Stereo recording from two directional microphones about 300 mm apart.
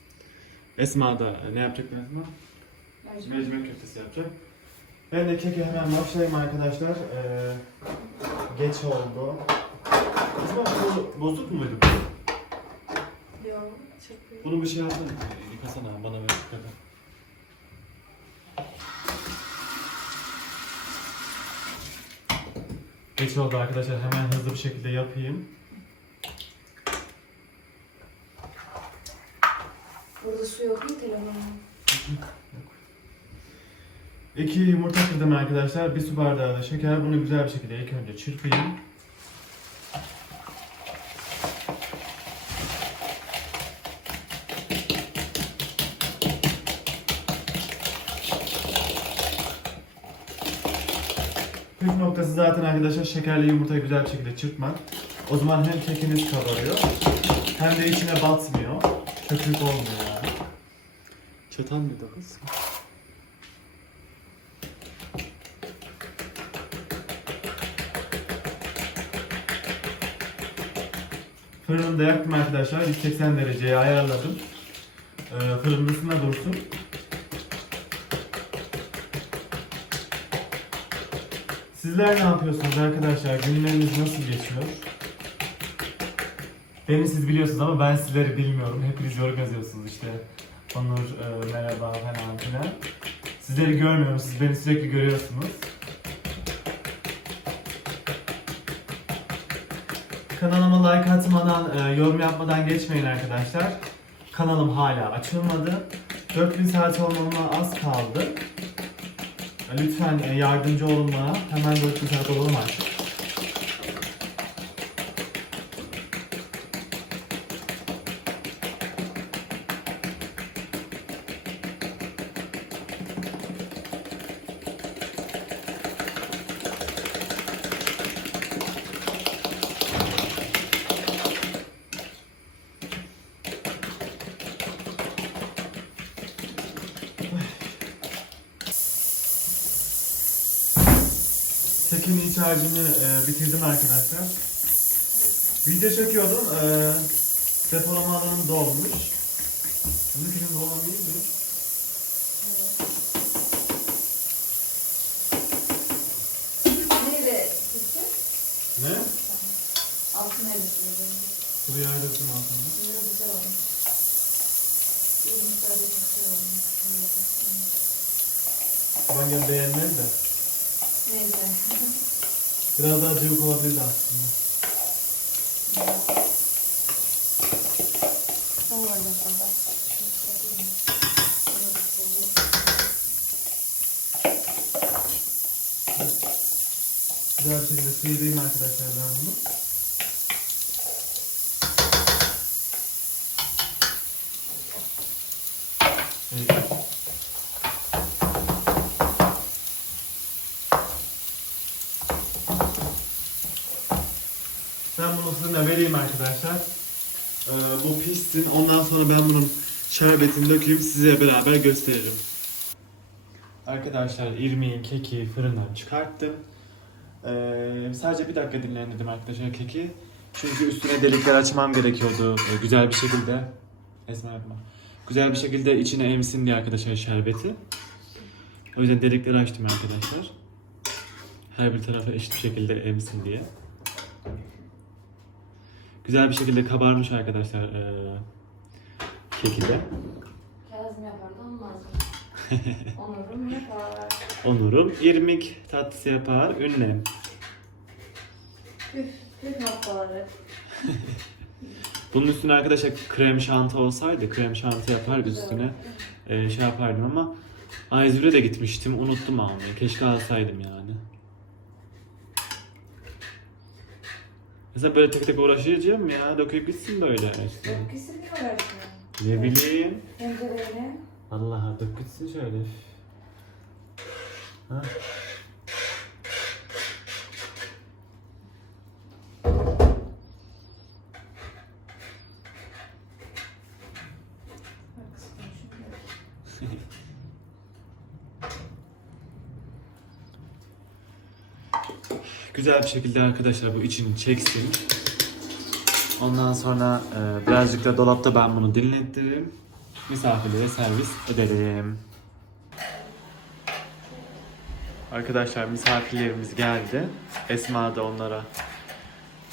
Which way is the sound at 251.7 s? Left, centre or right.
Right.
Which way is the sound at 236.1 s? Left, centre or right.
Right.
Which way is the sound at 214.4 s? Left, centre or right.
Centre.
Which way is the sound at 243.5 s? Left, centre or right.
Right.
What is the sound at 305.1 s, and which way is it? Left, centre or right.
Speech, centre.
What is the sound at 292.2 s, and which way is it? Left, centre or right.
A man's voice, right.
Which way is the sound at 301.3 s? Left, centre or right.
Centre.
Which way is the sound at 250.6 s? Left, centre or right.
Right.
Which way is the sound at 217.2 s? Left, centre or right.
Centre.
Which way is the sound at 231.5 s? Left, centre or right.
Right.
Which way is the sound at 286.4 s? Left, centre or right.
Right.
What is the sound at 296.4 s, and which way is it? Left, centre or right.
Speech, centre.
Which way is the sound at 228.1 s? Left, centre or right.
Right.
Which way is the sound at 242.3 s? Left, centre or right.
Right.